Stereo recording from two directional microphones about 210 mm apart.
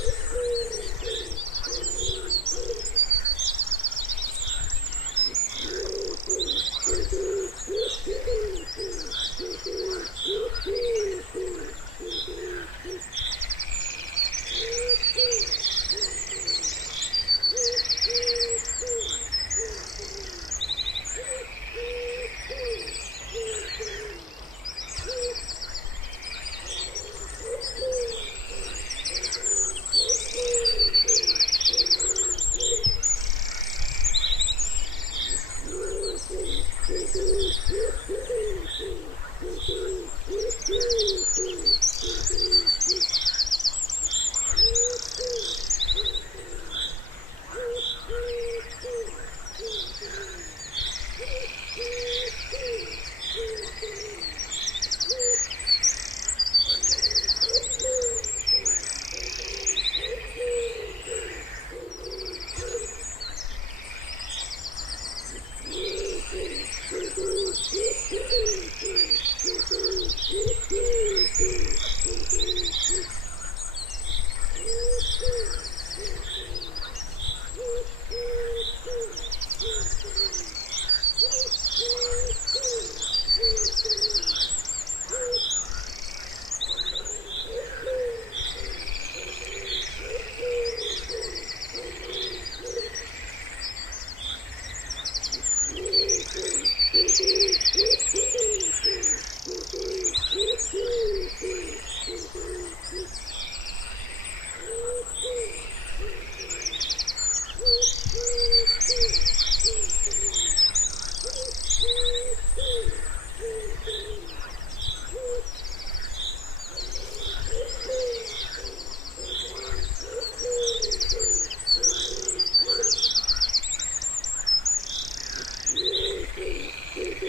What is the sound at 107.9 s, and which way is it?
Bird, centre (ahead or behind).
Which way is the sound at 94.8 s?
Centre (ahead or behind).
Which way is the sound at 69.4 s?
30° right (ahead or behind).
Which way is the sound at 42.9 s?
Centre (ahead or behind).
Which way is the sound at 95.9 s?
Centre (ahead or behind).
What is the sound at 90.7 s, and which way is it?
Bird, centre (ahead or behind).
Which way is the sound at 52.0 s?
Centre (ahead or behind).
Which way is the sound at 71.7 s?
10° right (ahead or behind).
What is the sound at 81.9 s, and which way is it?
Bird, 30° right (ahead or behind).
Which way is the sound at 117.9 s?
Centre (ahead or behind).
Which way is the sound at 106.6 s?
Centre (ahead or behind).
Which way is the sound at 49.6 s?
Centre (ahead or behind).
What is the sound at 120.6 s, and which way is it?
Bird, centre (ahead or behind).